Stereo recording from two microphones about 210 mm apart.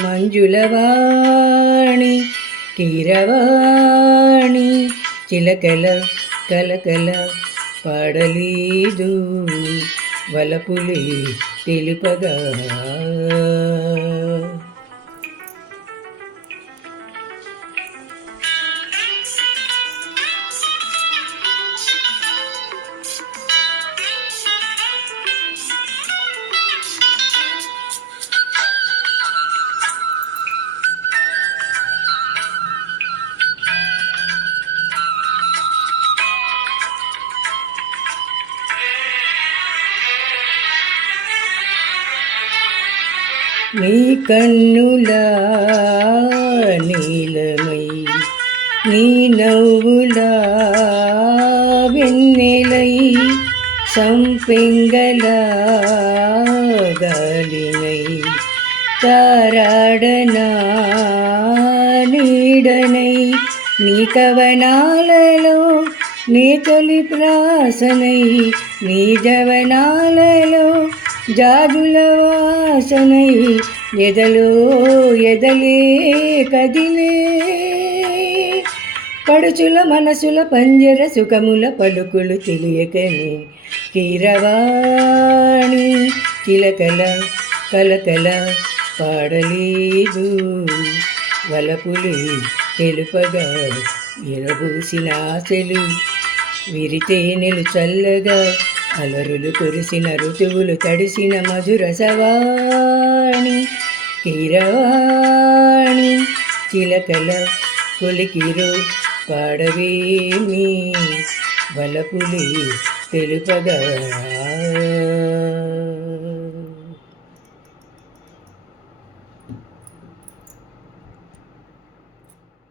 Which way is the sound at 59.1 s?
45° right (ahead or behind).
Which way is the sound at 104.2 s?
45° right (ahead or behind).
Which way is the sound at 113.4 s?
60° right (ahead or behind).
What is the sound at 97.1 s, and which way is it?
Music, 45° right (ahead or behind).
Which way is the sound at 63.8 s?
45° right (ahead or behind).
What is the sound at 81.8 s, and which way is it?
Music, 45° right (ahead or behind).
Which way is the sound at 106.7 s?
45° right (ahead or behind).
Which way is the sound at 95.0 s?
45° right (ahead or behind).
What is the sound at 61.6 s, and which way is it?
Music, 45° right (ahead or behind).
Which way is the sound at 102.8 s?
45° right (ahead or behind).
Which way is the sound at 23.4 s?
60° right (ahead or behind).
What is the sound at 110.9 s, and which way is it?
Music, 65° right (ahead or behind).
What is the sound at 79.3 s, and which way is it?
A woman's voice, 45° right (ahead or behind).